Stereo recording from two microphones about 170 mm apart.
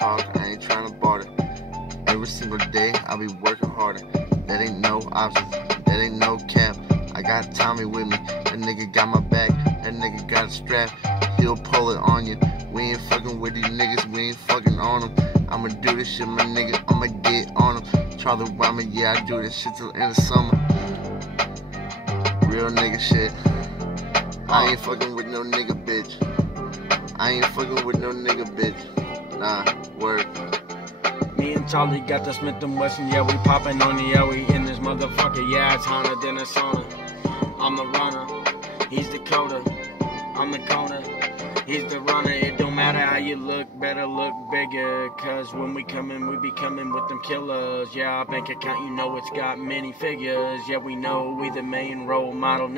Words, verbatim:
talk, I ain't trying to barter. Every single day, I'll be working harder. That ain't no options, that ain't no cap. I got Tommy with me, that nigga got my back. That nigga got a strap, he'll pull it on you. We ain't fucking with these niggas, we ain't fucking on them. I'ma do this shit, my nigga, I'ma get on them. Charlie Wyman, yeah, I do this shit till the end of summer. Real nigga shit. I ain't fucking with no nigga bitch. I ain't fucking with no nigga bitch. Nah, word. Me and Charlie got the Smith and Wesson, yeah, we poppin' on the yeah, we in this motherfucker, yeah, it's hotter than a sauna. I'm the runner, he's the coder, I'm the corner, he's the runner. It don't matter how you look, better look bigger, cause when we comin', we be comin' with them killers. Yeah, our bank account, you know it's got many figures. Yeah, we know we the main role model.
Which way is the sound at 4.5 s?
25° right (ahead or behind).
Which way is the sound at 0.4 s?
25° right (ahead or behind).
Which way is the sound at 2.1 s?
25° right (ahead or behind).